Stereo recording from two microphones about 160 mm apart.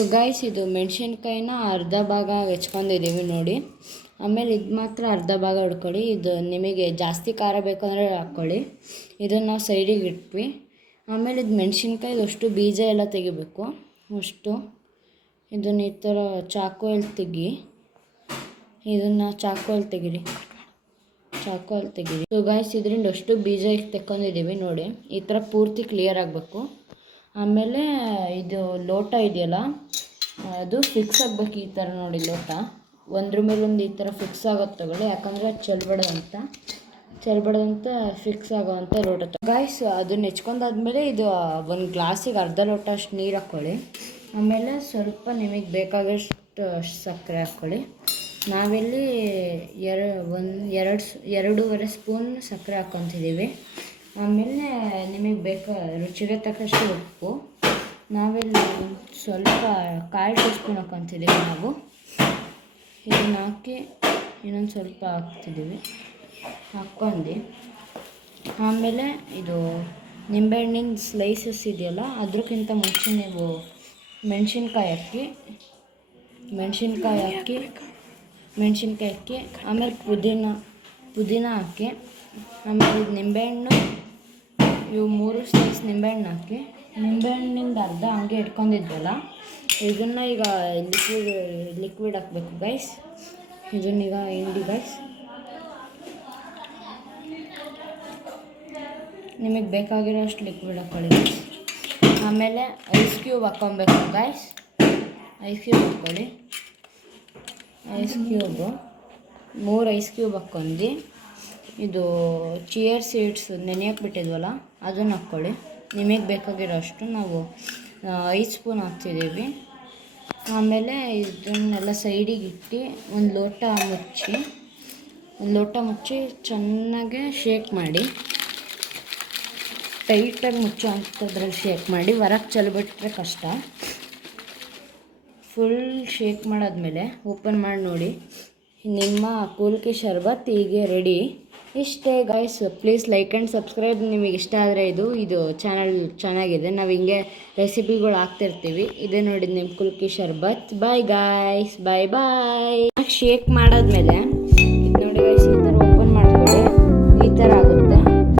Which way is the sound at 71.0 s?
40° right (ahead or behind).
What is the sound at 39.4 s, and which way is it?
A woman's voice, 60° right (ahead or behind).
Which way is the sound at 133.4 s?
70° right (ahead or behind).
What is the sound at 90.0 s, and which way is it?
Speech, 45° right (ahead or behind).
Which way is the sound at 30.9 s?
20° right (ahead or behind).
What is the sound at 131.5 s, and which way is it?
Speech, 75° right (ahead or behind).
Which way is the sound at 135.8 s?
80° right.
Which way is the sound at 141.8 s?
30° right (ahead or behind).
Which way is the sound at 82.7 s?
50° right (ahead or behind).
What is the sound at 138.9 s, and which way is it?
Cutlery, 30° right (ahead or behind).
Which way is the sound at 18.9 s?
45° right (ahead or behind).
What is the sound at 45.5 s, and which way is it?
Speech, 55° right (ahead or behind).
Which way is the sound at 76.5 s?
55° right (ahead or behind).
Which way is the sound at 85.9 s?
60° right (ahead or behind).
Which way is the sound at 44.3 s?
70° right (ahead or behind).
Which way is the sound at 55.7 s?
70° right (ahead or behind).